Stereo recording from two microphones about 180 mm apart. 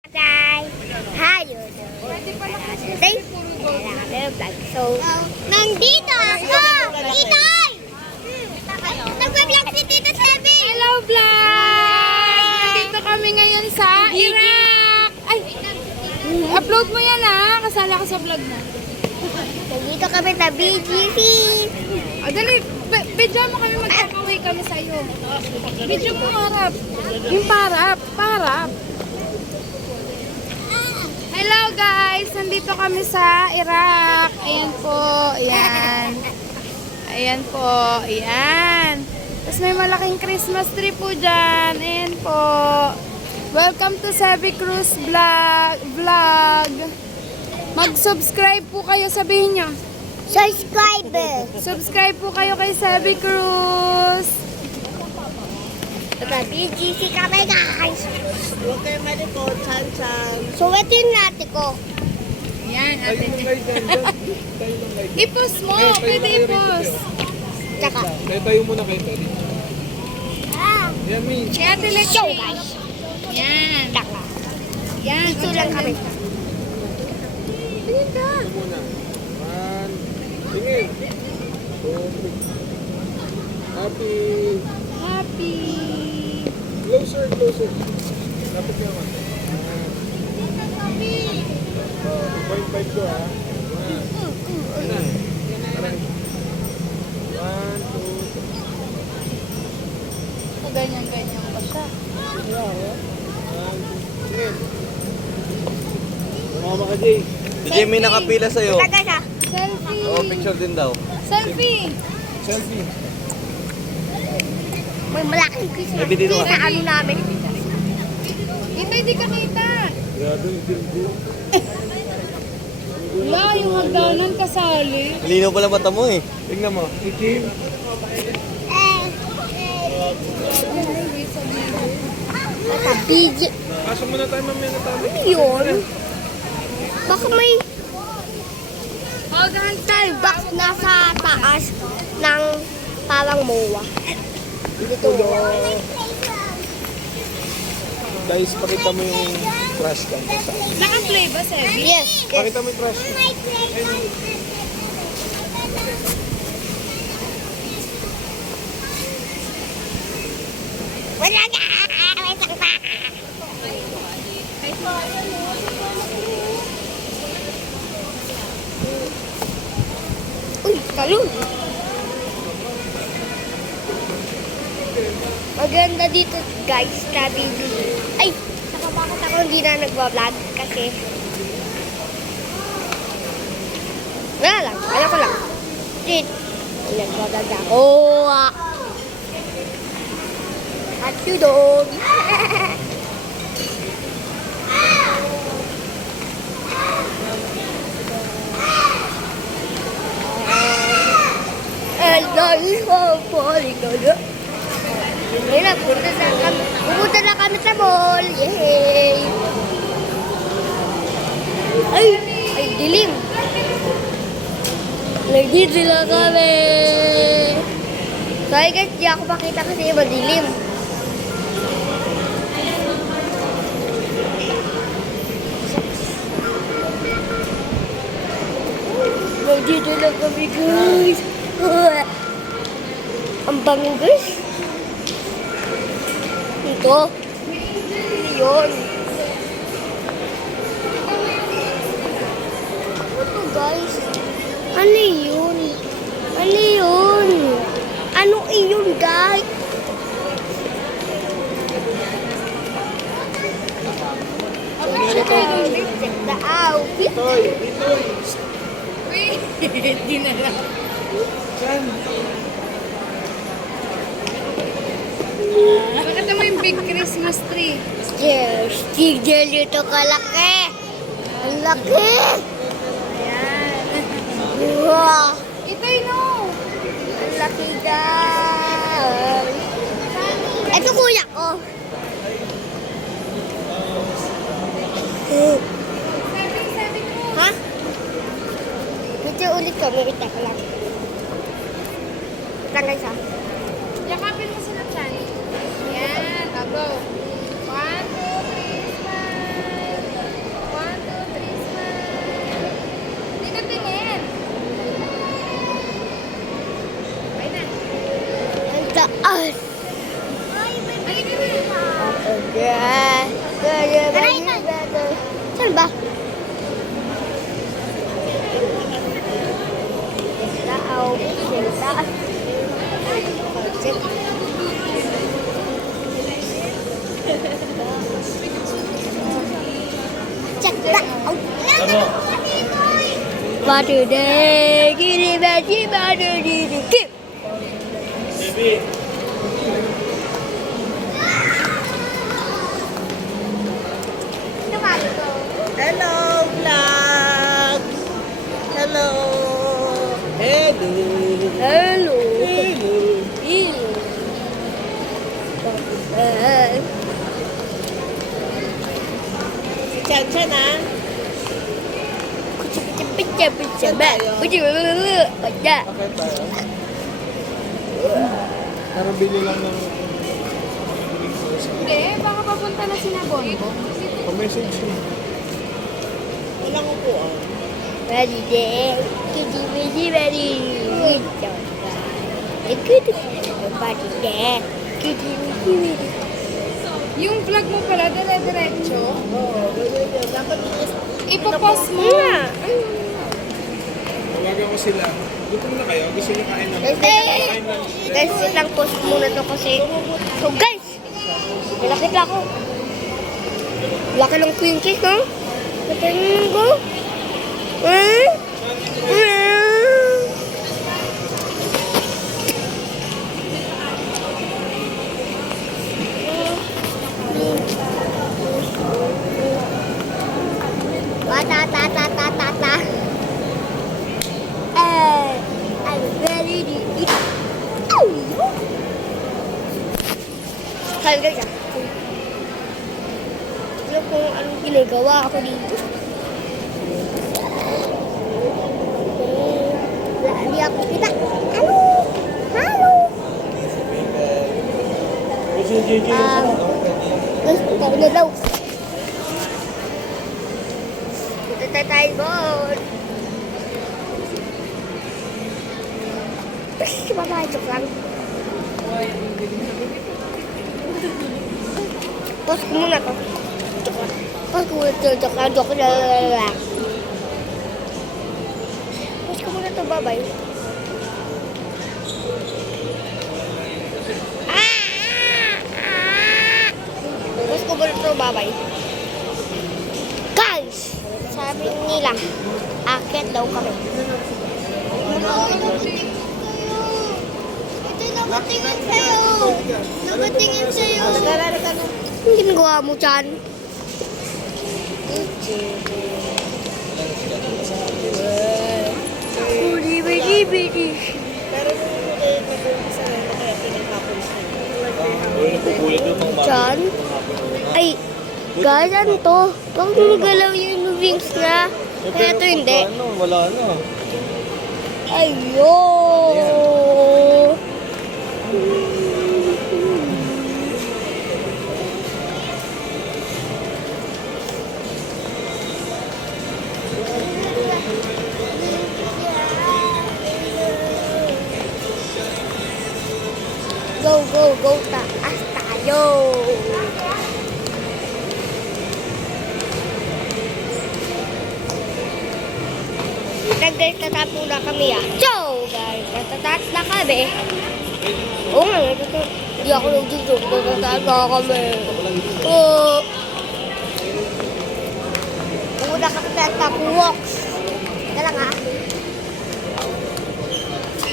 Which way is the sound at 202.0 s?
15° right (ahead or behind).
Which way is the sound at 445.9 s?
25° right (ahead or behind).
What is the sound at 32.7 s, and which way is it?
Speech, 10° right (ahead or behind).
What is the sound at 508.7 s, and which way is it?
Speech, 20° right (ahead or behind).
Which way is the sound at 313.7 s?
Centre (ahead or behind).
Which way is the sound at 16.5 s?
20° right (ahead or behind).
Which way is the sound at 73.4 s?
70° right (ahead or behind).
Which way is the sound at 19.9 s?
20° right (ahead or behind).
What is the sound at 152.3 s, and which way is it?
Speech, 20° right (ahead or behind).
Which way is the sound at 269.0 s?
55° right (ahead or behind).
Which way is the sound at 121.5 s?
45° right (ahead or behind).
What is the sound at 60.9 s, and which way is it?
A child's voice, 20° right (ahead or behind).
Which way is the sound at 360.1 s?
35° right (ahead or behind).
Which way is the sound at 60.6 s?
35° right (ahead or behind).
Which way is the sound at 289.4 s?
20° right (ahead or behind).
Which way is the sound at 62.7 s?
60° right (ahead or behind).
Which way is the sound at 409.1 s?
15° right (ahead or behind).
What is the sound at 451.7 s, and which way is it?
Speech, 10° right (ahead or behind).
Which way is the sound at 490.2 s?
70° right (ahead or behind).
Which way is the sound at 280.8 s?
70° right (ahead or behind).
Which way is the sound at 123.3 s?
35° right (ahead or behind).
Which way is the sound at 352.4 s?
35° right (ahead or behind).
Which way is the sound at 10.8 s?
30° right (ahead or behind).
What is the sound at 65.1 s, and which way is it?
Speech, 55° right (ahead or behind).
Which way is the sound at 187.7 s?
30° right (ahead or behind).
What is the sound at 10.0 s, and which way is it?
Children playing, 70° right (ahead or behind).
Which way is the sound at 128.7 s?
20° right (ahead or behind).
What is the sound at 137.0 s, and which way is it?
A child's voice, 70° right (ahead or behind).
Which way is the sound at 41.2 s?
10° left (ahead or behind).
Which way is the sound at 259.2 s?
55° right (ahead or behind).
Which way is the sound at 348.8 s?
20° right (ahead or behind).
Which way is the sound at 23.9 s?
15° right (ahead or behind).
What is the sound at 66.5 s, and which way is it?
Speech, 60° right (ahead or behind).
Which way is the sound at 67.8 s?
15° right (ahead or behind).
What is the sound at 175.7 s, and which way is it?
Speech, 20° right (ahead or behind).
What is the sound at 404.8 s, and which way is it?
Speech, 5° right (ahead or behind).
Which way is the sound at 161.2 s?
10° right (ahead or behind).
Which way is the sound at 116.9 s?
5° right (ahead or behind).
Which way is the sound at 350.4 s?
30° right (ahead or behind).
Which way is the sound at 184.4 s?
Centre (ahead or behind).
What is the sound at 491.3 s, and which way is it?
Chatter, 5° right (ahead or behind).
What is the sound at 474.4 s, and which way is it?
Cat, 5° left (ahead or behind).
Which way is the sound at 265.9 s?
55° right (ahead or behind).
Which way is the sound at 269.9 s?
20° right (ahead or behind).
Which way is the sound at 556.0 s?
15° right (ahead or behind).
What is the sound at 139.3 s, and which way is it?
Speech, 65° right (ahead or behind).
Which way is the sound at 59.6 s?
15° right (ahead or behind).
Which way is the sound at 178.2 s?
20° right (ahead or behind).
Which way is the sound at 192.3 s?
10° right (ahead or behind).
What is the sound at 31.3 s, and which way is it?
Child singing, 5° left (ahead or behind).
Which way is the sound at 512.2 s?
60° right (ahead or behind).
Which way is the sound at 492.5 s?
70° left (ahead or behind).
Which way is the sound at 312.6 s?
Centre (ahead or behind).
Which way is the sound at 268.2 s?
20° right (ahead or behind).